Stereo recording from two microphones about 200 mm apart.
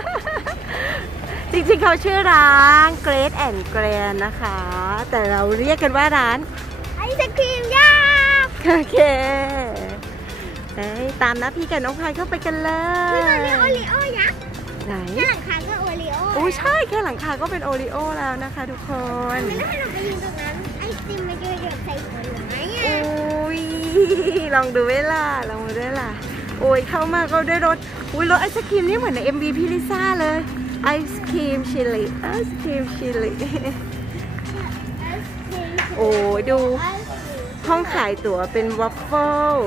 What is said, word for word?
จริงๆเขาชื่อร้านเกรทแอนด์แกรนนะคะแต่เราเรียกกันว่าร้านไอศครีมย่างโอเคไปตามนะพี่กับน้องพายเข้าไปกันเลยนี่มันเป็นโอริโอ้ยักษ์ไหนแค่หลังคาก็โอริโอ้โอ้ใช่แค่หลังคาก็เป็นโอริโอ้แล้วนะคะทุกคนไม่ได้ให้เราไปยืนตรงนั้นไอติมมันจะหยดใส่หัวหนูไหมโอ้ยลองดูเวลาลองดูเวลาโอ้ยเข้ามาก็ได้รถอุ้ยรถไอศครีมนี่เหมือนใน เอ็ม วี พี่ลิซ่าเลยไอศครีมชิลลี่ไอศครีมชิลลี่โอ้ดูห้องขายตั๋วเป็นวัฟเฟิล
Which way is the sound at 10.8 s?
Centre (ahead or behind).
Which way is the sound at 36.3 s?
Centre (ahead or behind).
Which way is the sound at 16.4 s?
Centre (ahead or behind).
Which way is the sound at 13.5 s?
40° right (ahead or behind).